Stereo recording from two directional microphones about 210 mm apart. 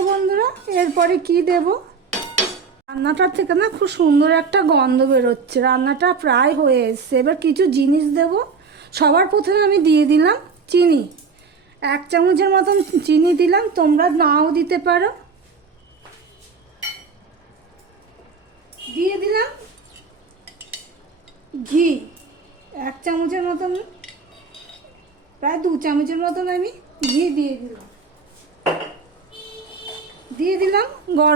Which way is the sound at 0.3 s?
45° right (ahead or behind).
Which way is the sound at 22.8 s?
40° right (ahead or behind).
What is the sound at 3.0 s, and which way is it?
A woman's voice, 55° right (ahead or behind).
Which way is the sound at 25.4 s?
40° right (ahead or behind).